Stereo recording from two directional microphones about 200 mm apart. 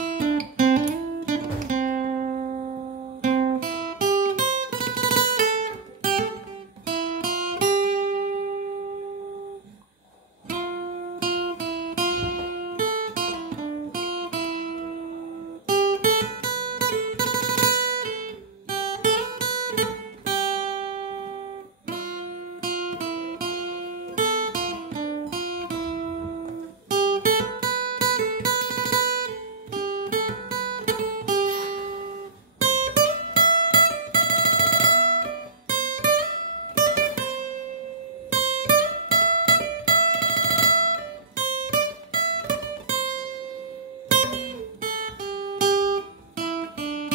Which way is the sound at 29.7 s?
45° right (ahead or behind).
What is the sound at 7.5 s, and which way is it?
Guitar, 40° right (ahead or behind).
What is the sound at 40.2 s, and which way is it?
Music, 40° right (ahead or behind).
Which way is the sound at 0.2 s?
40° right (ahead or behind).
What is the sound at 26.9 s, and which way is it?
Guitar, 45° right (ahead or behind).